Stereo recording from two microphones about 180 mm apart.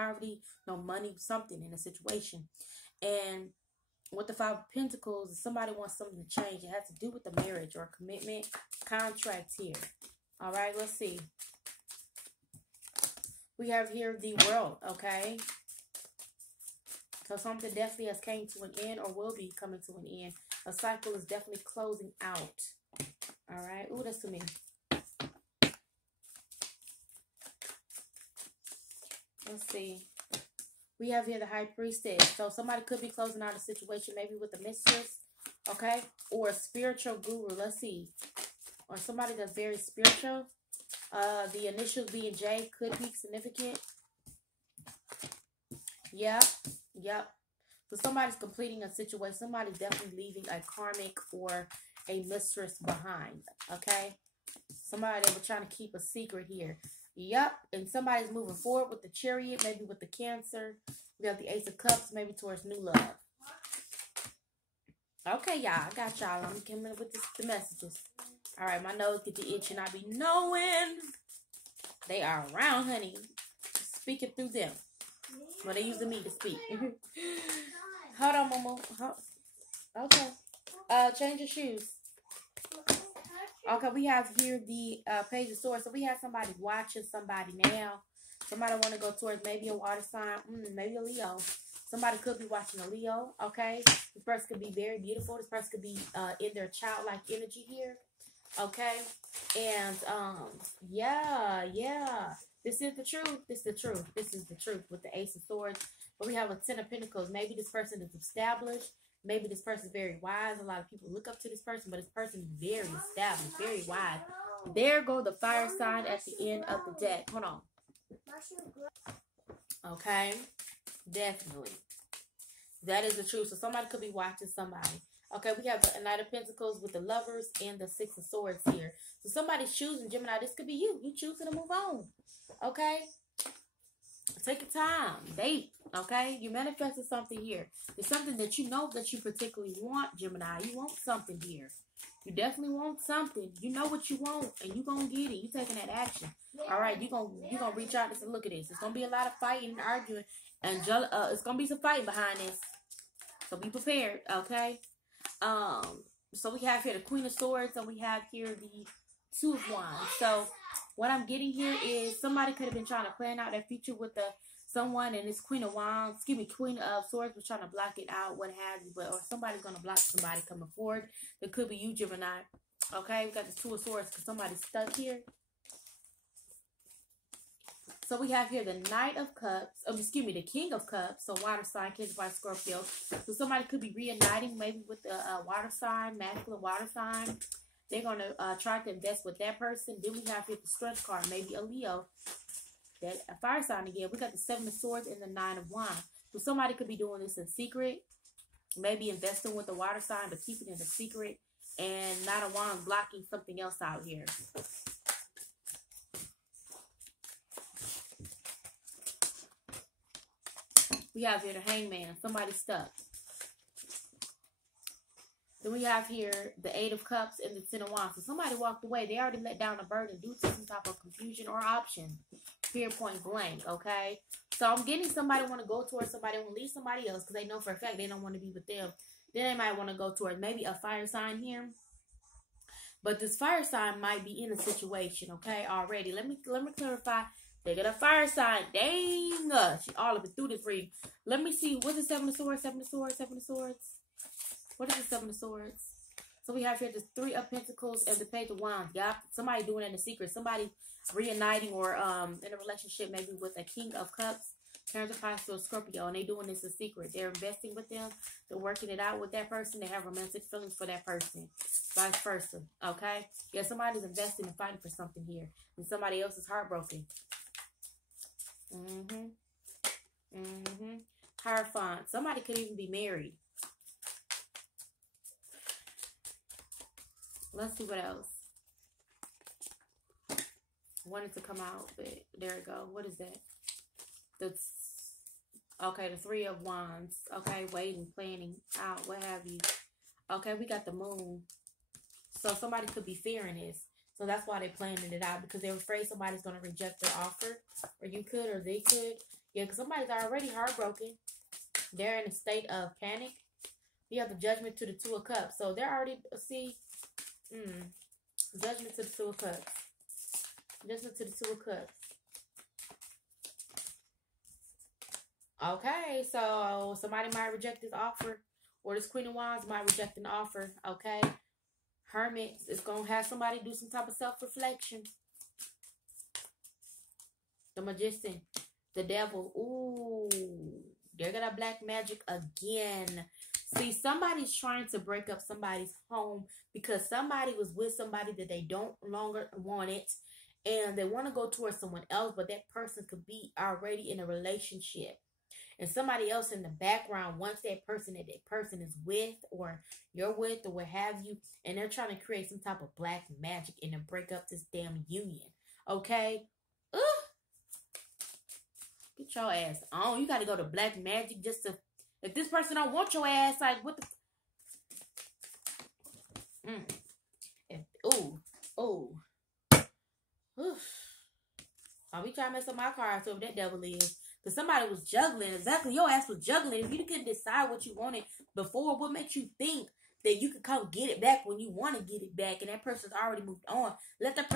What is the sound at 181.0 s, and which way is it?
Speech, 10° left (ahead or behind).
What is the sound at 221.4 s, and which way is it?
Speech, 10° left (ahead or behind).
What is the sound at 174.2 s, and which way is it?
Speech, 10° left (ahead or behind).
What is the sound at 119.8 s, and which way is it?
Speech, 10° left (ahead or behind).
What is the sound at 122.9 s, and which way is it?
Speech, 5° left (ahead or behind).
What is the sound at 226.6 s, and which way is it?
Speech, 10° left (ahead or behind).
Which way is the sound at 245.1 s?
10° left (ahead or behind).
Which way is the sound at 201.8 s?
10° left (ahead or behind).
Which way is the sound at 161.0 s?
10° left (ahead or behind).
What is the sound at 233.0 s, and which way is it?
Speech, 10° left (ahead or behind).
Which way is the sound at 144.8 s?
10° left (ahead or behind).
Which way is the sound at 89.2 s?
10° left (ahead or behind).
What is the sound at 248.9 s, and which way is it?
Speech, 10° left (ahead or behind).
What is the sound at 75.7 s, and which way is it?
A woman's voice, 10° left (ahead or behind).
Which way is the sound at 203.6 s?
5° left (ahead or behind).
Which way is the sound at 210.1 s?
15° right (ahead or behind).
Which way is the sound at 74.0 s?
10° left (ahead or behind).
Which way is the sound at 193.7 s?
10° left (ahead or behind).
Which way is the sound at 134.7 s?
10° left (ahead or behind).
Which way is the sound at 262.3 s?
10° left (ahead or behind).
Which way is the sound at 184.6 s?
10° left (ahead or behind).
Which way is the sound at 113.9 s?
10° left (ahead or behind).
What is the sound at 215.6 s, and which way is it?
Speech, 10° left (ahead or behind).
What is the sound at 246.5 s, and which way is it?
Speech, 10° left (ahead or behind).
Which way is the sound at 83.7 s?
10° left (ahead or behind).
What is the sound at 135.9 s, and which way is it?
A woman's voice, 10° left (ahead or behind).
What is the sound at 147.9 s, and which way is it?
A woman's voice, 10° left (ahead or behind).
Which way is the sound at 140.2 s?
10° left (ahead or behind).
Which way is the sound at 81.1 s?
5° left (ahead or behind).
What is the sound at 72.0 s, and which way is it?
A woman's voice, 10° left (ahead or behind).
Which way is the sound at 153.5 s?
5° left (ahead or behind).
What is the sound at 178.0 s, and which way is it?
Speech, 10° left (ahead or behind).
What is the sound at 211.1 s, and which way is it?
Speech, 10° left (ahead or behind).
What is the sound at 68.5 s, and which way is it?
A woman's voice, 10° left (ahead or behind).